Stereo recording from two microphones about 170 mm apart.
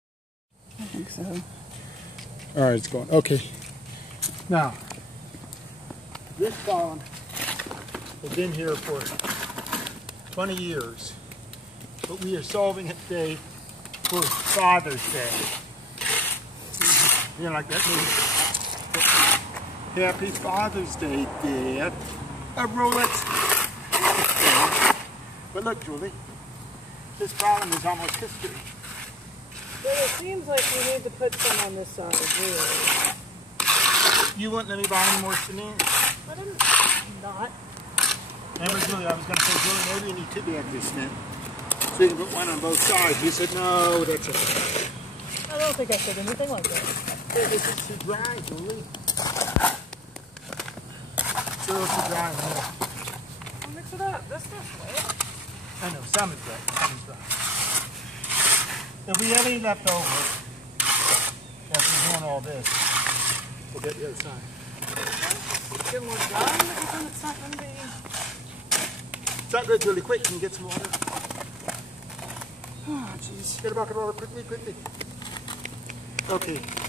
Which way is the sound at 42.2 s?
10° left (ahead or behind).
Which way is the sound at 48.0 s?
35° left (ahead or behind).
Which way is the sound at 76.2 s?
45° left (ahead or behind).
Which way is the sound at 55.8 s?
10° right (ahead or behind).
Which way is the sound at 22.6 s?
5° left (ahead or behind).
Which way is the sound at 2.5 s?
25° left (ahead or behind).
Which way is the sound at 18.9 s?
10° left (ahead or behind).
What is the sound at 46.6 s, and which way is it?
Speech, 65° left (ahead or behind).